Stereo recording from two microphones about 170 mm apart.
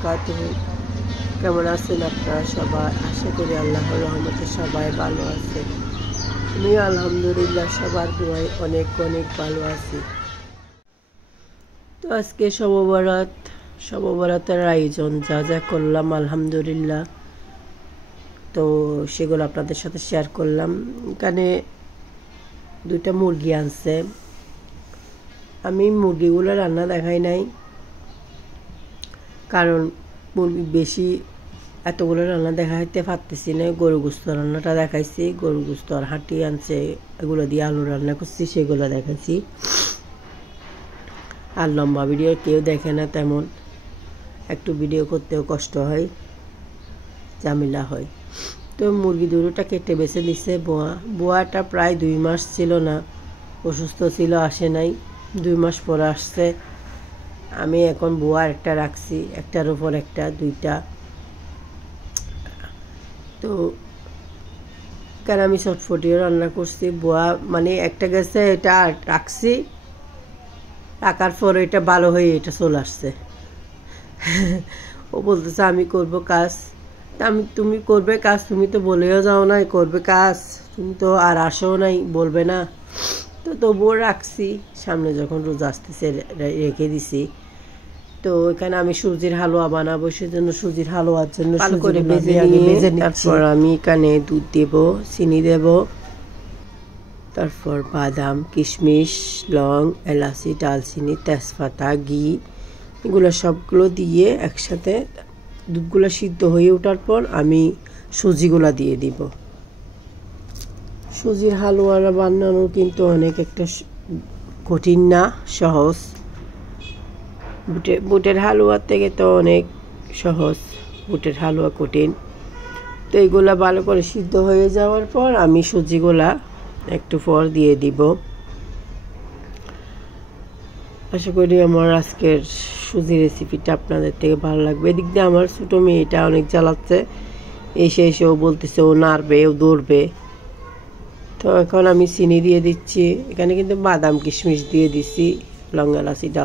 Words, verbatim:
কেমন আছেন আপনারা সবাই? আশা করি আল্লাহর রহমতে সবাই ভালো আছে। আমি আলহামদুলিল্লাহ সবার দোয়ায় অনেক অনেক ভালো আছি। তো আজকে শবে বরাত, শবে বরাতের আয়োজন যা যা করলাম আলহামদুলিল্লাহ, তো সেগুলো আপনাদের সাথে শেয়ার করলাম। এখানে দুইটা মুরগি আনছে, আমি মুরগিগুলো রান্না দেখাই নাই, কারণ মুরগি বেশি এতগুলো রান্না দেখাইতে পারতেছি না। গরু গোস্ত রান্নাটা দেখাইছি, গরু গোস্ত আর হাঁটি আনছে, এগুলো দিয়ে আলু রান্না করছি, সেগুলো দেখাইছি। আর লম্বা ভিডিও কেউ দেখে না তেমন, একটু ভিডিও করতেও কষ্ট হয়, ঝামেলা হয়। তো মুরগি দুটোটা কেটে বেছে দিছে বোয়া। বোয়াটা প্রায় দুই মাস ছিল না, অসুস্থ ছিল, আসে নাই, দুই মাস পরে আসছে। আমি এখন বোয়া একটা রাখছি, একটার উপর একটা, দুইটা। তো কেন আমি চটফটিও রান্না করছি। বোয়া মানে একটা গেছে, এটা রাখছি, রাখার পরে এটা ভালো হয়ে এটা চলে আসছে। ও বলতেছে আমি করব কাজ। আমি তুমি করবে কাজ, তুমি তো বলেও যাও নাই করবে কাজ, তুমি তো আর আসো নাই, বলবে না। তো তবুও রাখছি, সামনে যখন রোজ আসতেছে রেখে দিছি। তো এখানে আমি সুজির হালুয়া বানাবো, সেজন্য সুজির হালুয়ার জন্য করে ভেজে ভেজে তারপর আমি এখানে দুধ দেব, চিনি দেব, তারপর বাদাম, কিশমিশ, লং, এলাচি, ডালচিনি, তেজপাতা, ঘি, এগুলো সবগুলো দিয়ে একসাথে দুধগুলো সিদ্ধ হয়ে ওঠার পর আমি সুজিগুলো দিয়ে দিব। সুজির হালুয়া বানানো কিন্তু অনেক একটা কঠিন না, সহজ। বুটের বুটের হালুয়ার থেকে তো অনেক সহজ, বুটের হালুয়া কঠিন। তো এইগুলা ভালো করে সিদ্ধ হয়ে যাওয়ার পর আমি সুজিগুলা একটু পর দিয়ে দিব। আশা করি আমার আজকের সুজি রেসিপিটা আপনাদের থেকে ভালো লাগবে। এদিক দিয়ে আমার ছোটো মেয়েটা অনেক জ্বালাচ্ছে, এসে এসে ও বলতেছে ও নাড়বে, ও দৌড়বে। তো এখন আমি চিনি দিয়ে দিচ্ছি, এখানে কিন্তু বাদাম কিশমিশ দিয়ে দিচ্ছি, লং, এলাচি,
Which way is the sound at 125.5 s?
10° right (ahead or behind).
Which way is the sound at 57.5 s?
10° right (ahead or behind).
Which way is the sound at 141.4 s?
15° right (ahead or behind).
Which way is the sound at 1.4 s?
10° right (ahead or behind).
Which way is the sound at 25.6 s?
10° right (ahead or behind).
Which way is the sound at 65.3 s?
15° right (ahead or behind).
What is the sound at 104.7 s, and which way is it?
Speech, 10° right (ahead or behind).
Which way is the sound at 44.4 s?
10° right (ahead or behind).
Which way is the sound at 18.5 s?
15° right (ahead or behind).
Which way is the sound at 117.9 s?
5° right (ahead or behind).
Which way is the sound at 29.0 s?
15° right (ahead or behind).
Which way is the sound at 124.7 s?
20° right (ahead or behind).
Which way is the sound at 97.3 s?
10° right (ahead or behind).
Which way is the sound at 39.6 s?
15° right (ahead or behind).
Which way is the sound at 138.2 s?
10° right (ahead or behind).